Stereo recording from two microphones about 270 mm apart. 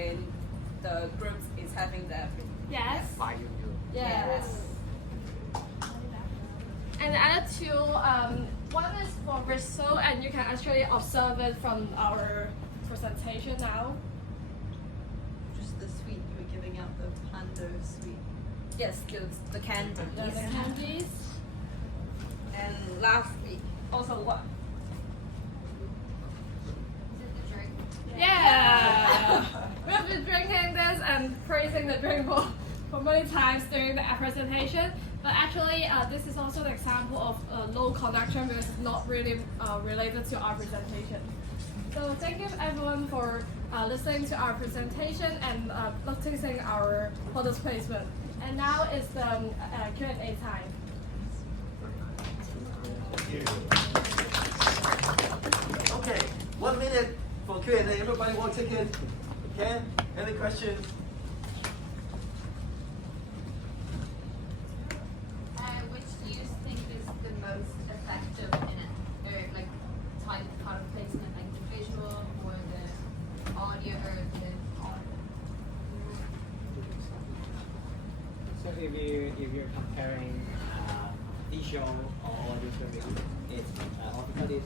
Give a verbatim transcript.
And the group is having the yes. Yes. And the other two, um, one is for result, and you can actually observe it from our presentation now. Just the sweet, you were giving out the Pando sweet. Yes, the, the candies. Yeah, the candies. And lastly, also what? Is it the drink? Yeah! We have been drinking this and praising the drink for, for many times during the presentation. But actually, uh, this is also an example of uh, low conduction because it's not really uh, related to our presentation. So thank you everyone for uh, listening to our presentation and uh, noticing our product placement. And now is the um, uh, Q and A time. Okay, one minute for Q and A. Everybody want to take it? Ken, any questions? Uh, which do you think is the most effective in it? Or like type of product placement, like the visual or the audio or the audio? So if you if you're comparing uh, visual or audio service, it's uh,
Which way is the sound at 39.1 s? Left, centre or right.
Centre.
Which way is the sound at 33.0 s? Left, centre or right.
Centre.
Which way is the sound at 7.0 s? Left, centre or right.
Left.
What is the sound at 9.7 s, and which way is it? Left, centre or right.
A woman's voice, left.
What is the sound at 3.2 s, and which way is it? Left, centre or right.
Speech, centre.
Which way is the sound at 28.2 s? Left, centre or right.
Left.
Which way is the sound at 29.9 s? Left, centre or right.
Centre.